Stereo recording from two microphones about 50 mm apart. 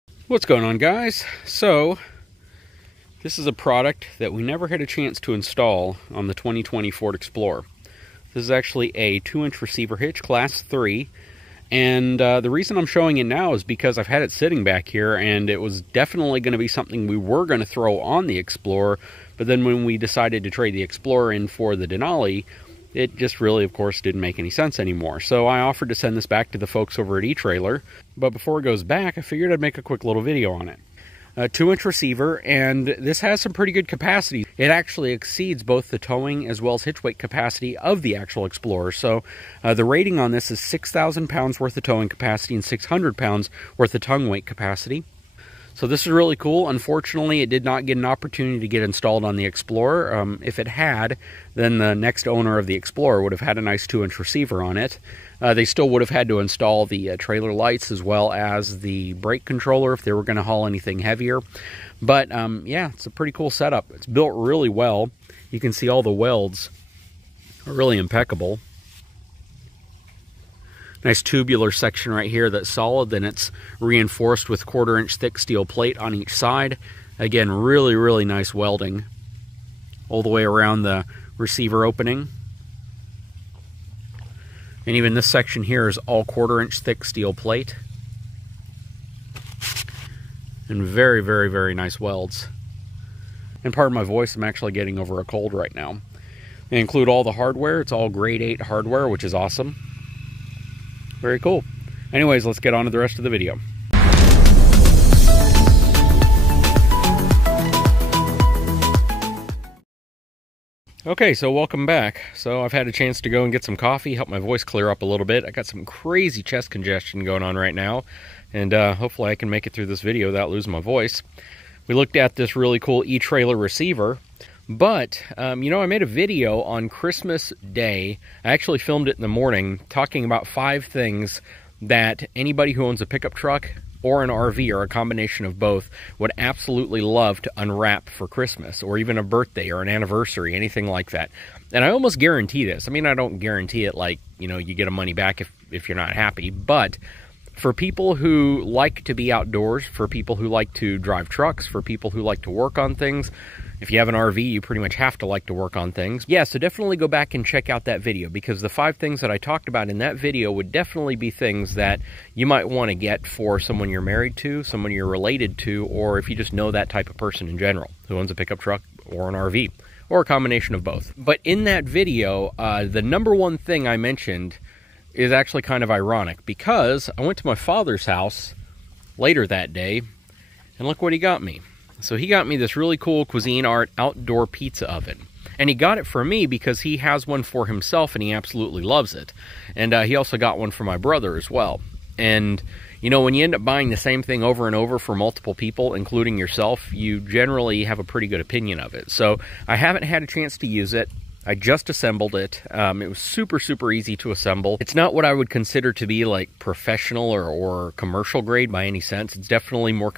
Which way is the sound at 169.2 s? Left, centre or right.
Right.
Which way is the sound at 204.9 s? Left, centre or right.
Centre.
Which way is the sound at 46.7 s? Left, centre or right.
Right.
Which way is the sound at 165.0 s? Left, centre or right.
Right.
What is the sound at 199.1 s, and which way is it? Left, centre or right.
Speech, right.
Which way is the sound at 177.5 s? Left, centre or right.
Left.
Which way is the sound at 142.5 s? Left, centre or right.
Right.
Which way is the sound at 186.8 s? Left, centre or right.
Right.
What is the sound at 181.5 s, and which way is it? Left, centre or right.
Speech, centre.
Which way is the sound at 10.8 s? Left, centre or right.
Right.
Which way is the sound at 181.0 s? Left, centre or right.
Centre.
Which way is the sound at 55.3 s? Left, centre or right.
Right.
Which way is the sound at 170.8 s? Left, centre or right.
Right.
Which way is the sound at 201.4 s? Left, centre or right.
Right.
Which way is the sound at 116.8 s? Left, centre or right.
Centre.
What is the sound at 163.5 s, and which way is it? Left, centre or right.
Speech, right.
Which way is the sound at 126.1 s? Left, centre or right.
Right.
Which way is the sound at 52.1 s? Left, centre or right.
Right.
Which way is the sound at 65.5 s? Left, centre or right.
Right.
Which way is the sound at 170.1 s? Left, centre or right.
Centre.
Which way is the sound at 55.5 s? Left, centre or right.
Centre.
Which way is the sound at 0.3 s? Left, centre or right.
Centre.